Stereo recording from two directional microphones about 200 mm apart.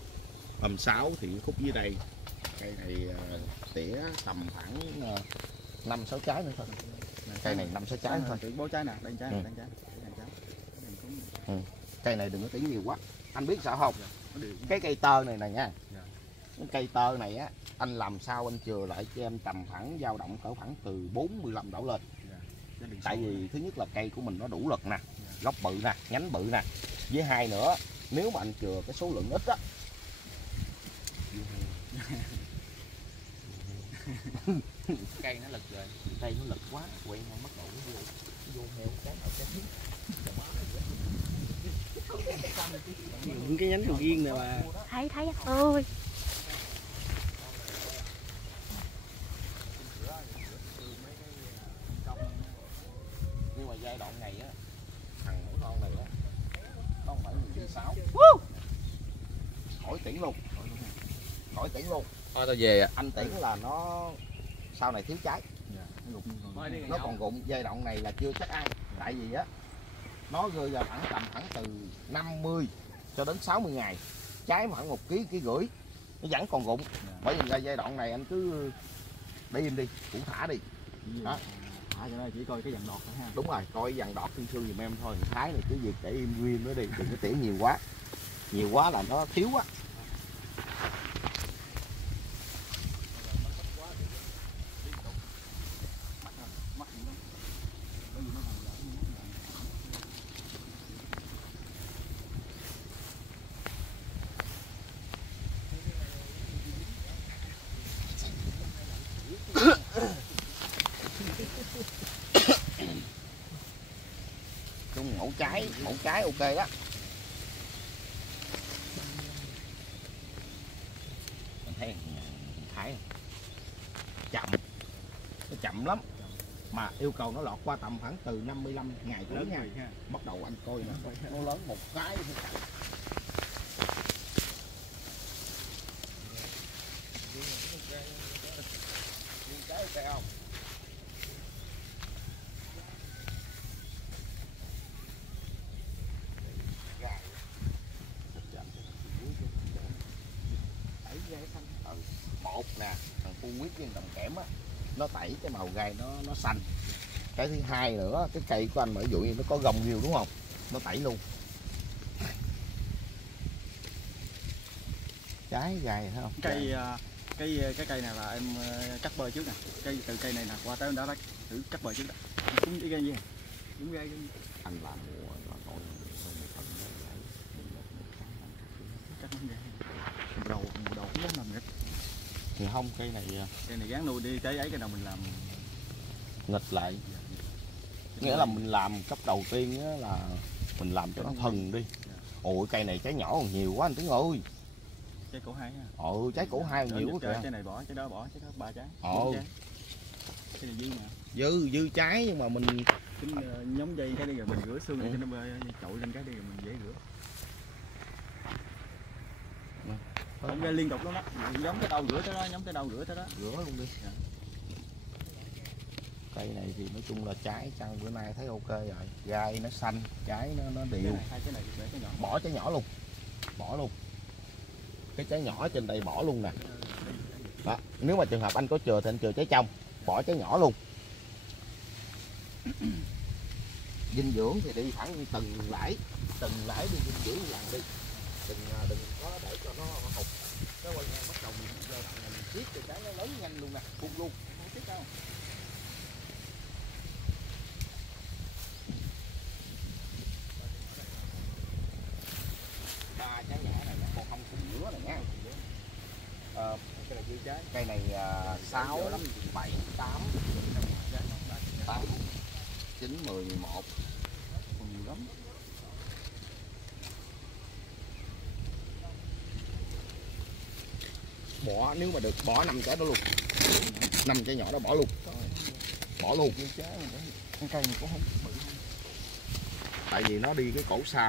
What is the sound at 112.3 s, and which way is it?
Cough, 40° left (ahead or behind).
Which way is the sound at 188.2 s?
15° right (ahead or behind).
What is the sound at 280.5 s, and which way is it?
Speech, 60° left (ahead or behind).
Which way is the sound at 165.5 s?
20° right (ahead or behind).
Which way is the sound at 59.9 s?
15° right (ahead or behind).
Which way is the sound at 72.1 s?
20° right (ahead or behind).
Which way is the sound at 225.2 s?
15° right (ahead or behind).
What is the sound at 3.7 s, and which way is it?
Speech, 65° right (ahead or behind).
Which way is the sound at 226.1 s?
25° right (ahead or behind).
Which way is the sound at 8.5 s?
15° left (ahead or behind).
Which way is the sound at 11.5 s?
15° right (ahead or behind).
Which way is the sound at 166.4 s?
5° right (ahead or behind).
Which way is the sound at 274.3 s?
60° left (ahead or behind).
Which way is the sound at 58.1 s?
5° right (ahead or behind).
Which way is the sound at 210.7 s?
10° left (ahead or behind).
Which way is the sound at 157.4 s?
10° right (ahead or behind).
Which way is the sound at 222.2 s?
15° right (ahead or behind).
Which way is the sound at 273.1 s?
65° right (ahead or behind).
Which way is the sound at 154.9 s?
25° right (ahead or behind).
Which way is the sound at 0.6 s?
65° right (ahead or behind).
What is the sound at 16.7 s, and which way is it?
Speech, 5° right (ahead or behind).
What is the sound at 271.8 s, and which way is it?
Speech, 55° left (ahead or behind).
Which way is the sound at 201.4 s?
65° right (ahead or behind).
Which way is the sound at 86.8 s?
10° left (ahead or behind).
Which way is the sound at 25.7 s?
20° right (ahead or behind).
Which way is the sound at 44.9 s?
5° right (ahead or behind).